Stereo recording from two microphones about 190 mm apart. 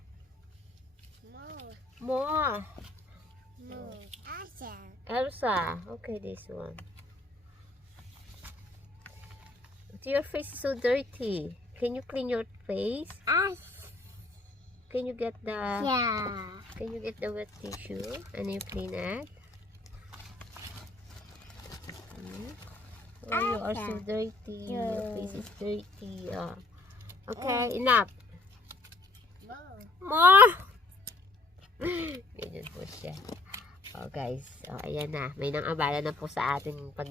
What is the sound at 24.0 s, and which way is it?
Speech, 15° right (ahead or behind).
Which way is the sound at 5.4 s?
10° right (ahead or behind).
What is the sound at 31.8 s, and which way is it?
Speech, 10° right (ahead or behind).